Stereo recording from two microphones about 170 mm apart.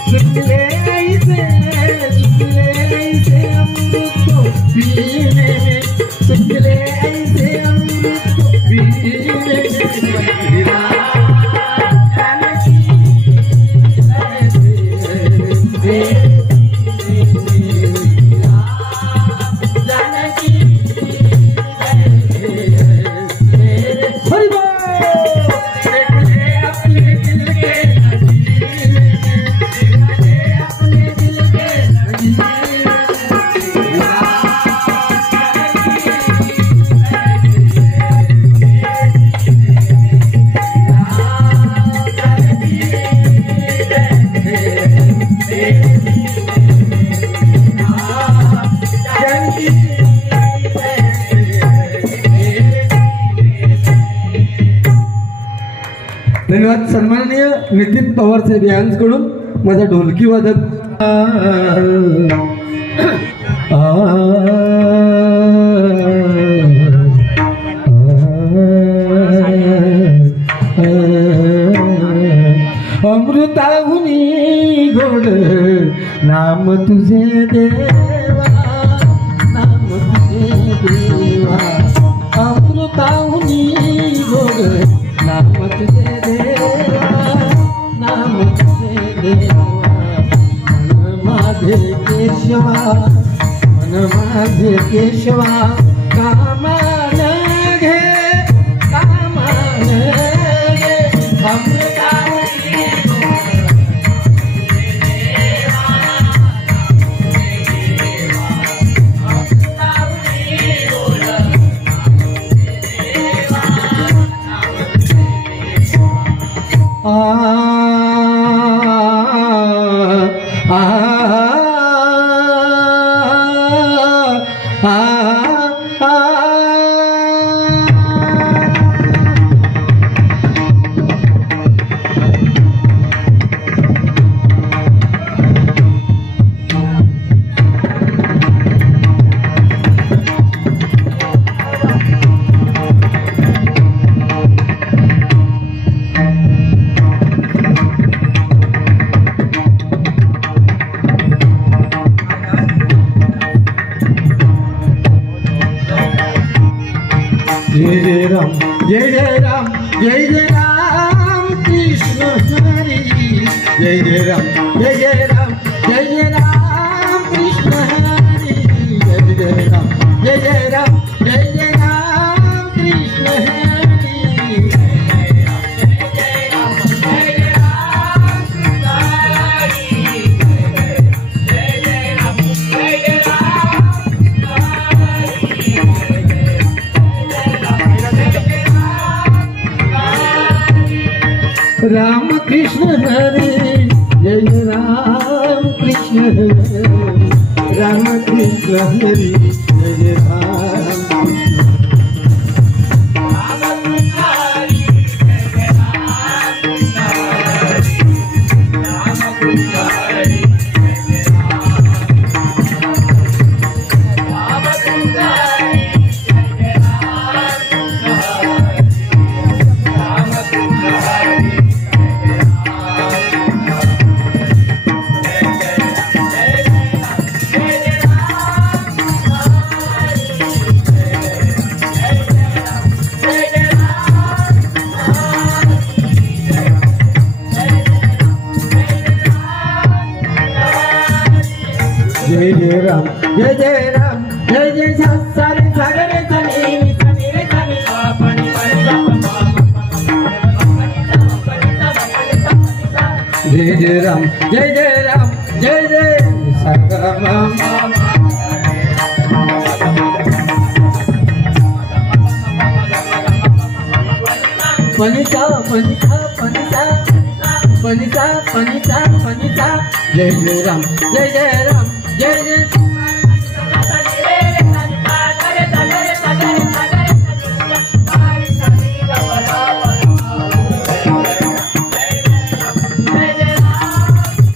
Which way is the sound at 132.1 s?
40° left (ahead or behind).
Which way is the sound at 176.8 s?
40° left (ahead or behind).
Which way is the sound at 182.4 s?
35° left (ahead or behind).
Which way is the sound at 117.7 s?
45° left (ahead or behind).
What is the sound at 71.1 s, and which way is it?
Music, 45° left (ahead or behind).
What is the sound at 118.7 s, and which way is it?
Carnatic music, 45° left (ahead or behind).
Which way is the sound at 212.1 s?
40° left (ahead or behind).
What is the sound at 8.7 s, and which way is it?
Music, 45° left (ahead or behind).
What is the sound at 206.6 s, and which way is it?
Music, 40° left (ahead or behind).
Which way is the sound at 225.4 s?
40° left (ahead or behind).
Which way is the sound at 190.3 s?
45° left (ahead or behind).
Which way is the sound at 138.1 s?
40° left (ahead or behind).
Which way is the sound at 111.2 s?
40° left (ahead or behind).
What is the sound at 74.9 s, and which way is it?
Carnatic music, 40° left (ahead or behind).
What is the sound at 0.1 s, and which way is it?
Music, 45° left (ahead or behind).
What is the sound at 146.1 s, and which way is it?
Tabla, 40° left (ahead or behind).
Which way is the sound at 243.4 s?
40° left (ahead or behind).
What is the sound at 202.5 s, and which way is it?
Music, 40° left (ahead or behind).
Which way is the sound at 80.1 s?
40° left (ahead or behind).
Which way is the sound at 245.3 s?
35° left (ahead or behind).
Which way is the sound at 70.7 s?
40° left (ahead or behind).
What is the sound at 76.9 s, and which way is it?
Speech, 45° left (ahead or behind).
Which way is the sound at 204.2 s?
45° left (ahead or behind).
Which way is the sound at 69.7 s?
45° left (ahead or behind).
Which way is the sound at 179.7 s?
40° left (ahead or behind).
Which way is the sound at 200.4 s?
40° left (ahead or behind).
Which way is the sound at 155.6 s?
45° left (ahead or behind).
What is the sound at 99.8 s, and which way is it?
Music, 45° left (ahead or behind).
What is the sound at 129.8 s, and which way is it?
Music, 45° left (ahead or behind).